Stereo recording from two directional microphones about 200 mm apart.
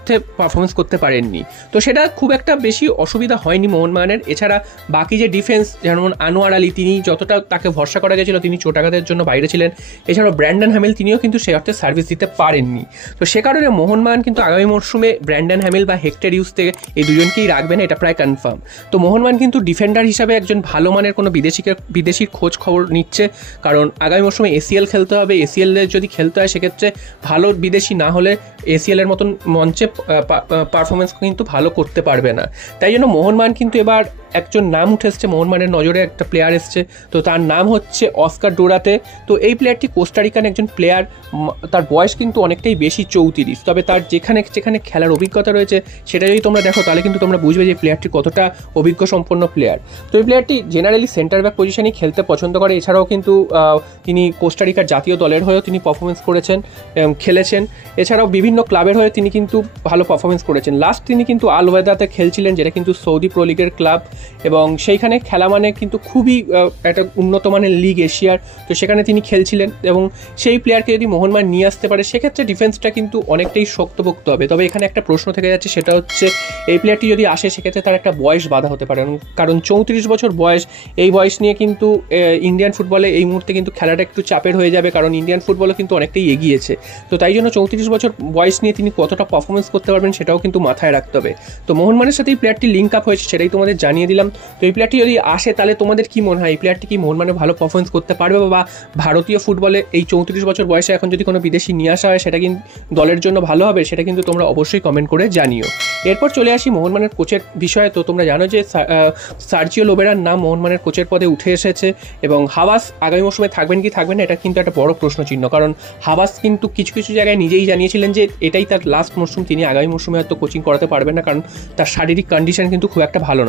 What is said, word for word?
Performance করতে পারেননি, তো সেটা খুব একটা বেশি অসুবিধা হয়নি মোহনবাগানের। এছাড়া বাকি যে ডিফেন্স, যেমন আনোয়ার আলী, তিনি যতটা তাকে ভরসা করা গেছিলো তিনি চোটাঘাতের জন্য বাইরে ছিলেন। এছাড়াও ব্র্যান্ডন হ্যামিল, তিনিও কিন্তু সে অর্থে সার্ভিস দিতে পারেননি। তো সে কারণে মোহনবাগান কিন্তু আগামী মরশুমে ব্র্যান্ডন হ্যামিল বা হেক্টর ইউজ থেকে এই দুজনকেই রাখবে না, এটা প্রায় কনফার্ম। তো মোহনবাগান কিন্তু ডিফেন্ডার হিসাবে একজন ভালো মানের কোনো বিদেশিকে বিদেশির খোঁজ খবর নিচ্ছে, কারণ আগামী মরশুমে এসিএল খেলতে হবে। এসিএলের যদি খেলতে হয় সেক্ষেত্রে ভালো বিদেশি না হলে এসিএলের মতন মঞ্চে পারফরমেন্স কিন্তু ভালো করতে পারবে না। তাই জন্য মোহনবাগান কিন্তু এবার একজন নাম উঠে এসছে, মোহনবাগানের নজরে একটা প্লেয়ার এসছে, তো তার নাম হচ্ছে অস্কার ডোরাতে। তো এই প্লেয়ারটি কোস্টারিকান একজন প্লেয়ার, তার বয়স কিন্তু অনেকটাই বেশি, চৌত্রিশ, তবে তার যেখানে যেখানে খেলার অভিজ্ঞতা রয়েছে সেটা যদি তোমরা দেখো তাহলে কিন্তু তোমরা বুঝবে যে প্লেয়ারটি কতটা অভিজ্ঞ সম্পন্ন প্লেয়ার। তো এই প্লেয়ারটি জেনারেলি সেন্টার ব্যাক পজিশনেই খেলতে পছন্দ করে। এছাড়াও কিন্তু তিনি কোস্টারিকার জাতীয় দলের হয়েও তিনি পারফরমেন্স করেছেন, খেলেছেন। এছাড়াও বিভিন্ন ক্লাবের হয়ে তিনি কিন্তু ভালো পারফরমেন্স করেছেন। লাস্ট তিনি কিন্তু আল ওয়েদাতে খেলছিলেন, যেটা কিন্তু সৌদি প্রো লিগের ক্লাব, এবং সেইখানে খেলা মানে কিন্তু খুবই একটা উন্নত মানের লিগ এশিয়ার, তো সেখানে তিনি খেলছিলেন। এবং সেই প্লেয়ারকে যদি মোহনবাগান নিয়ে আসতে পারে সেক্ষেত্রে ডিফেন্সটা কিন্তু অনেকটাই শক্তপোক্ত হবে। তবে এখানে একটা প্রশ্ন থেকে যাচ্ছে, সেটা হচ্ছে এই প্লেয়ারটি যদি আসে সেক্ষেত্রে তার একটা বয়স বাধা হতে পারে, কারণ চৌত্রিশ বছর বয়স, এই বয়স নিয়ে কিন্তু ইন্ডিয়ান ফুটবলে এই মুহূর্তে কিন্তু খেলাটা একটু চাপের হয়ে যাবে, কারণ ইন্ডিয়ান ফুটবলও কিন্তু অনেকটাই এগিয়েছে। তো তাই জন্য চৌত্রিশ বছর বয়স নিয়ে তিনি কতটা পারফরমেন্স করতে পারবেন সেটাও কিন্তু মাথায় রাখতে হবে। তো মোহনবাগানের সাথে এই প্লেয়ারটি লিঙ্ক আপ হয়েছে, সেটাই তোমাদের জানিয়ে দিলাম। তো এই প্লেয়ারটি যদি আসে তাহলে তোমাদের কি মনে হয়, এই প্লেয়ারটি কি মোহনবাগানে ভালো পারফরমেন্স করতে পারবে, বা ভারতীয় ফুটবলে এই চৌত্রিশ বছর বয়সে এখন যদি কোনো বিদেশি নিয়ে আসা হয় সেটা কিন্তু দলের জন্য ভালো হবে, সেটা কিন্তু তোমরা অবশ্যই কমেন্ট করে জানিও। এরপর চলে আসি মোহনবাগানের কোচের বিষয়ে। তো তোমরা জানো যে সার্জিও লোবেরার নাম মোহনবাগানের কোচের পদে উঠে এসেছে, এবং হাবাস আগামী মৌসুমে থাকবেন কি থাকবেন না এটা কিন্তু একটা বড় প্রশ্নচিহ্ন, কারণ হাবাস কিন্তু কিছু কিছু জায়গায় নিজেই জানিয়েছিলেন যে এটাই তার লাস্ট মরশুম, তিনি আগামী মরশুমে হয়তো কোচিং করাতে পারবেন না, কারণ তার শারীরিক কন্ডিশন কিন্তু খুব একটা ভালো নয়।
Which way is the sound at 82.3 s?
40° right (ahead or behind).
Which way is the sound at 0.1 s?
55° right (ahead or behind).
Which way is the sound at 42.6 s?
35° right (ahead or behind).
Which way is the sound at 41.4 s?
20° right (ahead or behind).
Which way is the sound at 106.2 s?
35° right (ahead or behind).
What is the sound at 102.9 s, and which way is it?
Speech, 35° right (ahead or behind).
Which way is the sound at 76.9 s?
40° right (ahead or behind).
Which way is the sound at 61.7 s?
35° right (ahead or behind).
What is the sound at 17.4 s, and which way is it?
Speech, 50° right (ahead or behind).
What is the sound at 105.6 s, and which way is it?
Speech, centre (ahead or behind).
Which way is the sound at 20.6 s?
50° right (ahead or behind).